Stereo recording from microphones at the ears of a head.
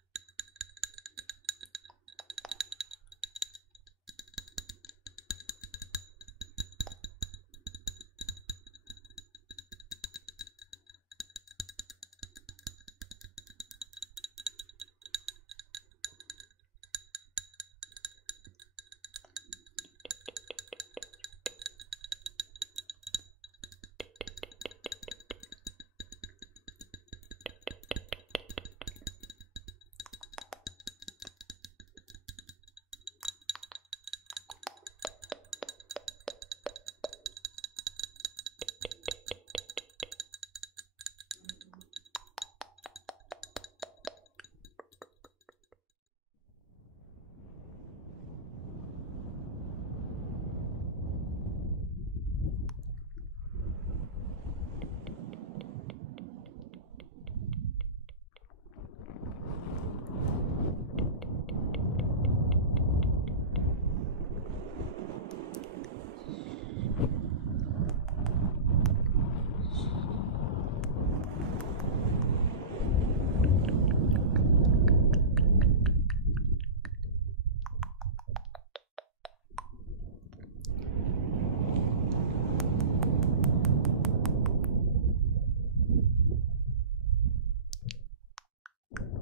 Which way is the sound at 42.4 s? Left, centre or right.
Centre.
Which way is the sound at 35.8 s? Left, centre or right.
Right.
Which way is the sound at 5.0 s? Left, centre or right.
Left.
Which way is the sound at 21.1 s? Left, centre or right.
Right.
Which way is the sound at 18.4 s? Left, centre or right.
Right.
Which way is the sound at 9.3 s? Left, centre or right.
Left.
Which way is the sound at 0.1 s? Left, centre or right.
Right.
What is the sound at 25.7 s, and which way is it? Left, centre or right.
Music, left.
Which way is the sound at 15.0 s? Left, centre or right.
Right.